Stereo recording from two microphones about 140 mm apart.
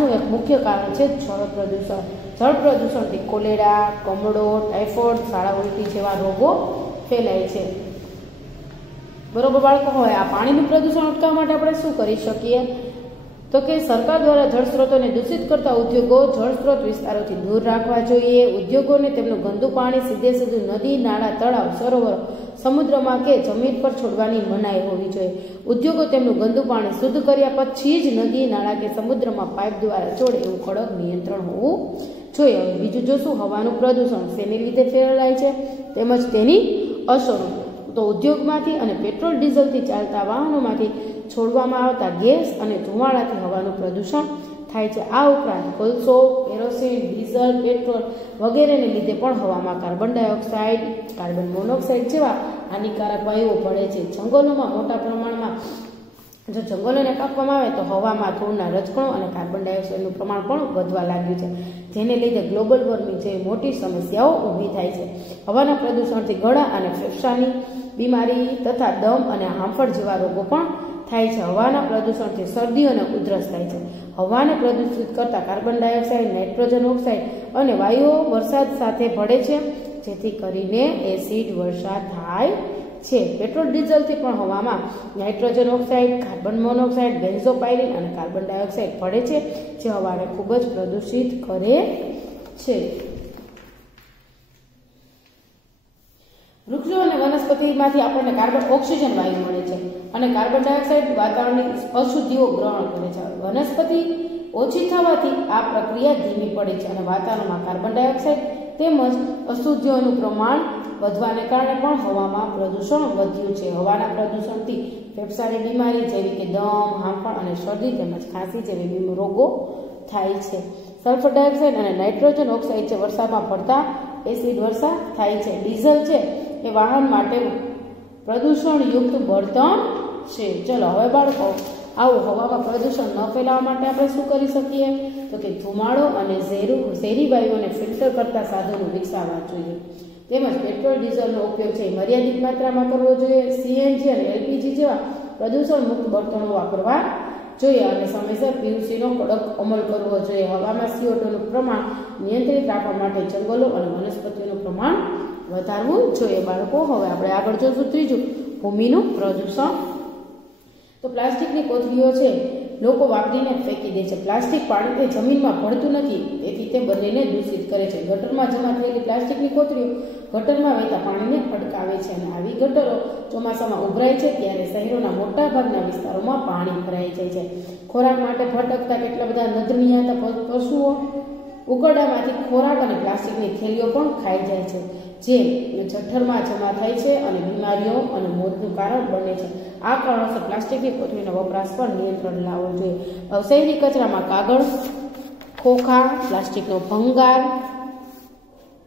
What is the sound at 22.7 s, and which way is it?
A woman's voice, 10° left (ahead or behind).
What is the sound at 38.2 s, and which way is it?
A woman's voice, 10° left (ahead or behind).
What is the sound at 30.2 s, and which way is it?
A woman's voice, 5° left (ahead or behind).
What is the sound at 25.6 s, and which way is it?
A woman's voice, 10° left (ahead or behind).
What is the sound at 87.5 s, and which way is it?
A woman's voice, 10° left (ahead or behind).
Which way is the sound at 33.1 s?
10° left (ahead or behind).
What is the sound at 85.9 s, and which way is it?
A woman's voice, 15° left (ahead or behind).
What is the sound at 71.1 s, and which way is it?
A woman's voice, 15° left (ahead or behind).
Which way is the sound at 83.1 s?
15° left (ahead or behind).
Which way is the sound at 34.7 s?
25° left (ahead or behind).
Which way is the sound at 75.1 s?
15° left (ahead or behind).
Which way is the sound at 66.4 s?
20° left (ahead or behind).